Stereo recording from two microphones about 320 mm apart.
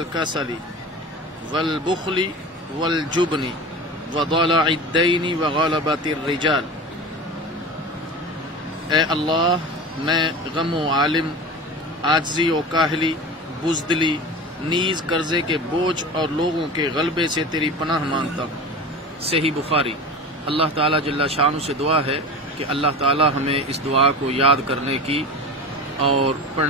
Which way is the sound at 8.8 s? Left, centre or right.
Centre.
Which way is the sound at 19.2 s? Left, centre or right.
Centre.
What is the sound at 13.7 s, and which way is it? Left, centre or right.
Speech, centre.